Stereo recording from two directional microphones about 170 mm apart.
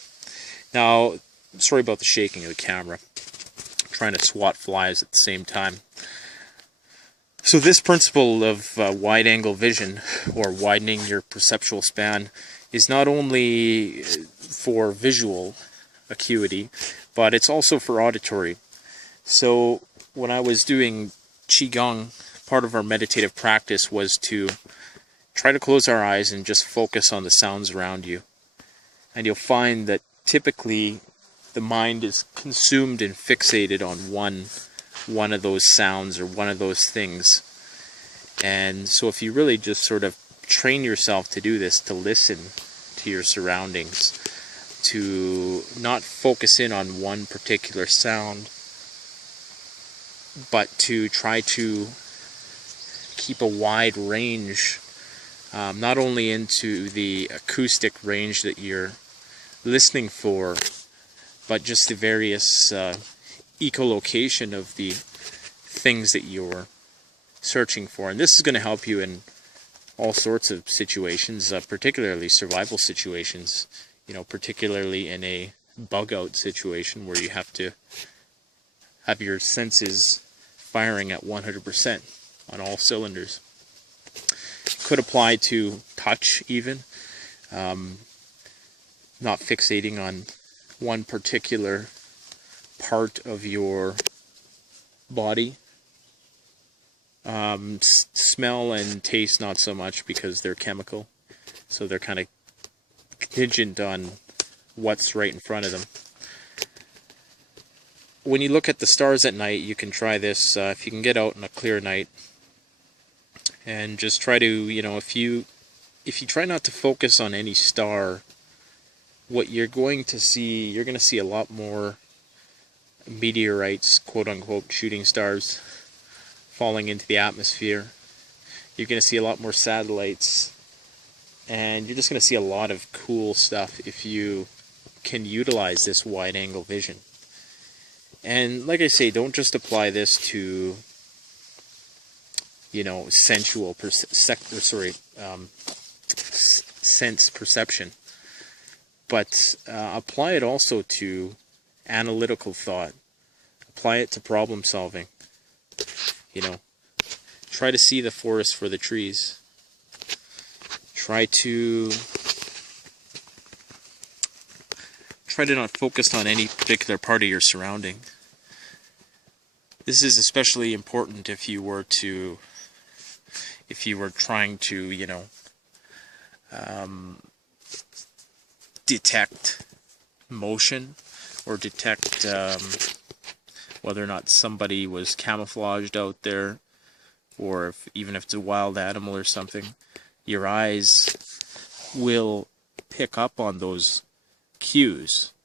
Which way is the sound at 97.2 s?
15° right (ahead or behind).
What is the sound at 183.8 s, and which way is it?
Speech, 10° right (ahead or behind).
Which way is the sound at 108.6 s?
5° right (ahead or behind).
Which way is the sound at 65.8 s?
Centre (ahead or behind).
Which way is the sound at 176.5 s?
5° left (ahead or behind).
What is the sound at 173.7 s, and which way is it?
Speech, 5° left (ahead or behind).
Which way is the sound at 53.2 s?
5° left (ahead or behind).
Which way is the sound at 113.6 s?
5° right (ahead or behind).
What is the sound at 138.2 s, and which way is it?
Speech, 10° right (ahead or behind).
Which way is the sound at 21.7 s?
Centre (ahead or behind).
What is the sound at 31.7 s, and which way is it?
Speech, 5° left (ahead or behind).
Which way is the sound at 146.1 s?
10° right (ahead or behind).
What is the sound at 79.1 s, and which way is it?
Speech, 5° right (ahead or behind).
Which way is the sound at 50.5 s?
Centre (ahead or behind).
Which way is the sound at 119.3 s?
5° right (ahead or behind).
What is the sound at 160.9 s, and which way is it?
Speech, 10° right (ahead or behind).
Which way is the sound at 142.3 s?
10° right (ahead or behind).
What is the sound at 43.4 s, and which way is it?
Speech, 5° right (ahead or behind).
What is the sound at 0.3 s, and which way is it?
Speech, centre (ahead or behind).